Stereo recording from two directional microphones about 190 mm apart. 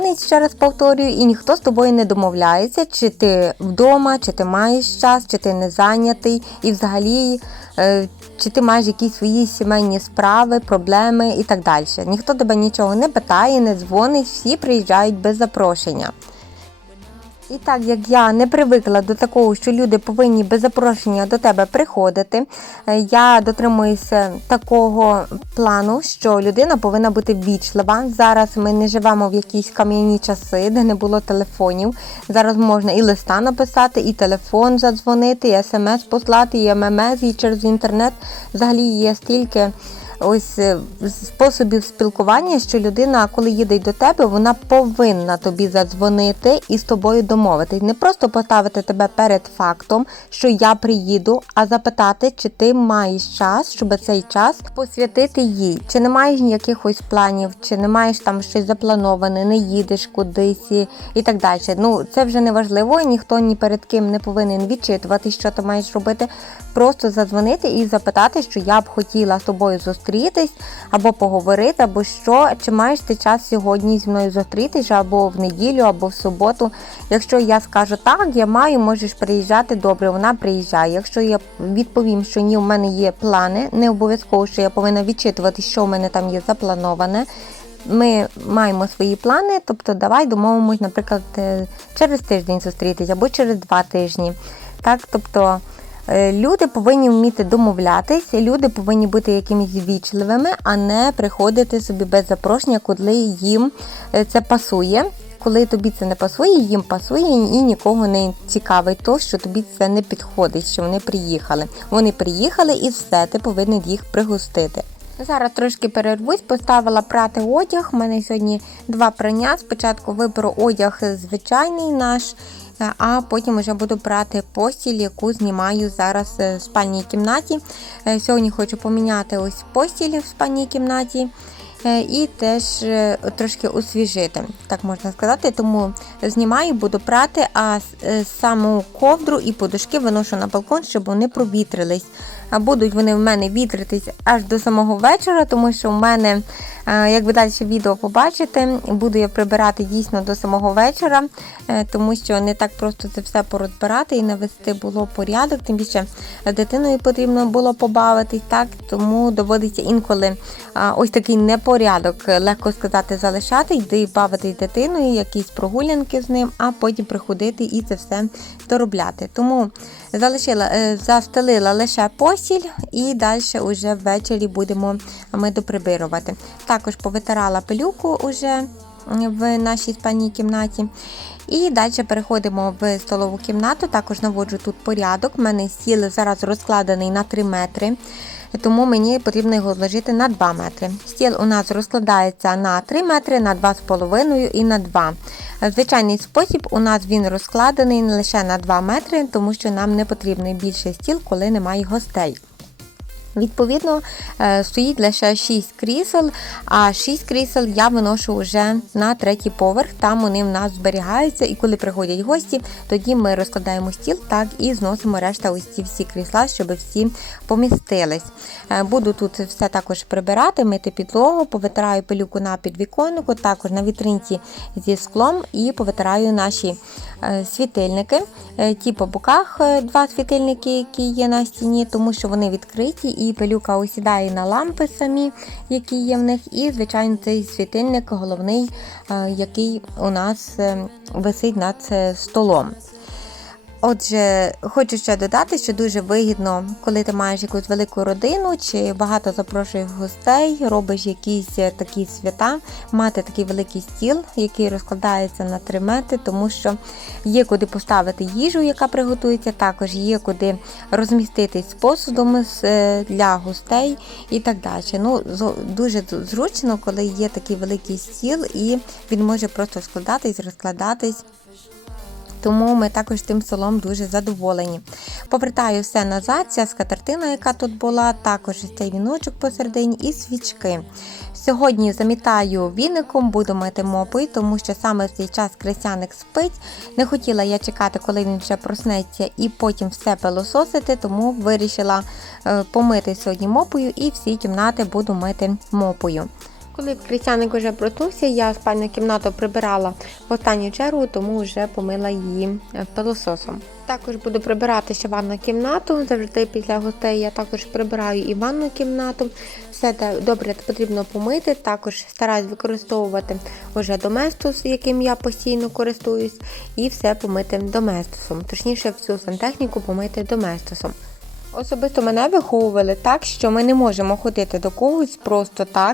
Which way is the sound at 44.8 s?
Centre (ahead or behind).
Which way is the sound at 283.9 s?
15° left (ahead or behind).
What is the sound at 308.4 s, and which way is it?
Speech, 10° left (ahead or behind).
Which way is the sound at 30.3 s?
10° left (ahead or behind).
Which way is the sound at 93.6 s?
5° left (ahead or behind).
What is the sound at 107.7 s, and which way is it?
Speech, centre (ahead or behind).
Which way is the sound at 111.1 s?
10° left (ahead or behind).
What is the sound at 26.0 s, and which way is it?
Speech, 10° left (ahead or behind).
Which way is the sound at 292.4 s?
Centre (ahead or behind).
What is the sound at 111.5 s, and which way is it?
Speech, 15° right (ahead or behind).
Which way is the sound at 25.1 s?
5° right (ahead or behind).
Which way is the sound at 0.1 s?
10° right (ahead or behind).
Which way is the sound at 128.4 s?
5° right (ahead or behind).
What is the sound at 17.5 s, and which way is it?
Speech, 15° left (ahead or behind).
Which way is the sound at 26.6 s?
5° right (ahead or behind).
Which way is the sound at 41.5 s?
5° right (ahead or behind).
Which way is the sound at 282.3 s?
15° left (ahead or behind).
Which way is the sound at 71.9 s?
10° left (ahead or behind).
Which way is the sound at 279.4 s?
15° left (ahead or behind).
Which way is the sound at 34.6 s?
5° right (ahead or behind).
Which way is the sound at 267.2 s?
20° left (ahead or behind).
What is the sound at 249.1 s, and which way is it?
Speech, 20° left (ahead or behind).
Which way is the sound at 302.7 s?
Centre (ahead or behind).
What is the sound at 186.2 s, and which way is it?
Speech, 15° left (ahead or behind).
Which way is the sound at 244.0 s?
15° left (ahead or behind).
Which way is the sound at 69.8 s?
10° right (ahead or behind).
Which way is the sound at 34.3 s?
10° left (ahead or behind).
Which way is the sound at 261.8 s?
15° left (ahead or behind).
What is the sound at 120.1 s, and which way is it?
A woman's voice, 15° left (ahead or behind).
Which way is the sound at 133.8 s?
5° right (ahead or behind).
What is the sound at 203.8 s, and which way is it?
A woman's voice, 5° right (ahead or behind).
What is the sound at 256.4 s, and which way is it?
A woman's voice, 15° left (ahead or behind).